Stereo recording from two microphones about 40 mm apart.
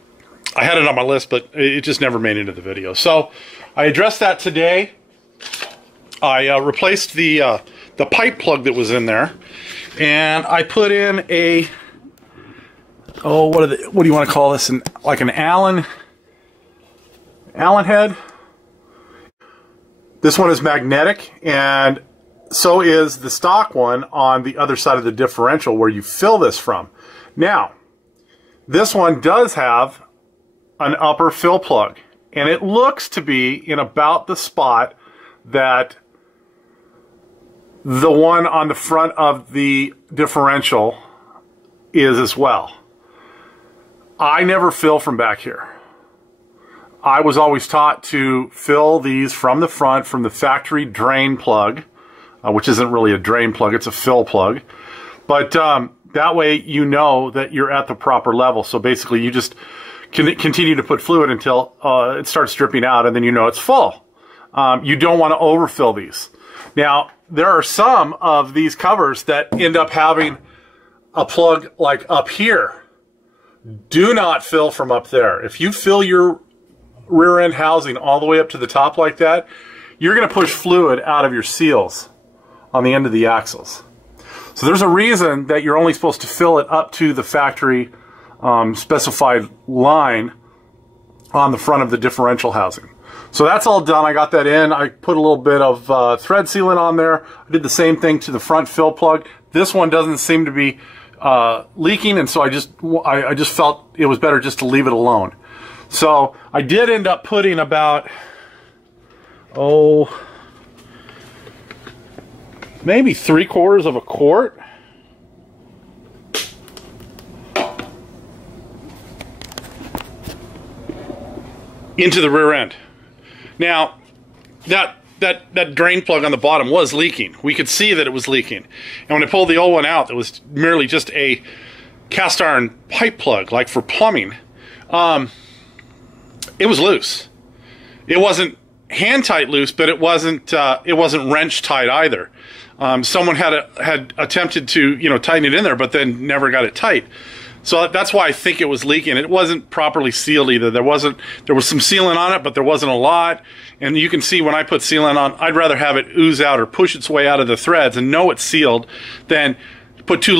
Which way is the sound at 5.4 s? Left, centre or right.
Left.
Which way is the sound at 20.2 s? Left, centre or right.
Centre.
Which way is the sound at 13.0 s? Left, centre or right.
Centre.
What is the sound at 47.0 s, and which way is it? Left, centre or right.
Speech, centre.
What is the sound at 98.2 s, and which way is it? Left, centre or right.
Speech, centre.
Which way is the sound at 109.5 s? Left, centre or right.
Left.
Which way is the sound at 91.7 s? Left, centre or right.
Centre.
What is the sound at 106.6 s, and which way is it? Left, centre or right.
Speech, centre.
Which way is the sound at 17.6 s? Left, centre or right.
Centre.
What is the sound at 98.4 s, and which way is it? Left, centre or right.
Speech, centre.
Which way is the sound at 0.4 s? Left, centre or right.
Centre.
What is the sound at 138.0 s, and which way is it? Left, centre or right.
Speech, centre.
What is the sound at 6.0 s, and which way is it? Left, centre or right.
Speech, centre.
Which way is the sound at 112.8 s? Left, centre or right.
Left.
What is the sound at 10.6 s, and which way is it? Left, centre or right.
Speech, left.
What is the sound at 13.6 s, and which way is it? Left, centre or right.
Speech, centre.